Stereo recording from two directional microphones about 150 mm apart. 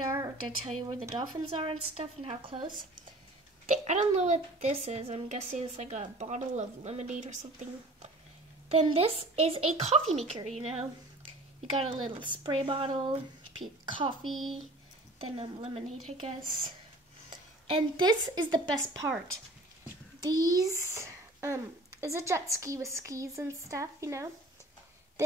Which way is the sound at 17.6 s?
35° right (ahead or behind).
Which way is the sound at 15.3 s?
40° right (ahead or behind).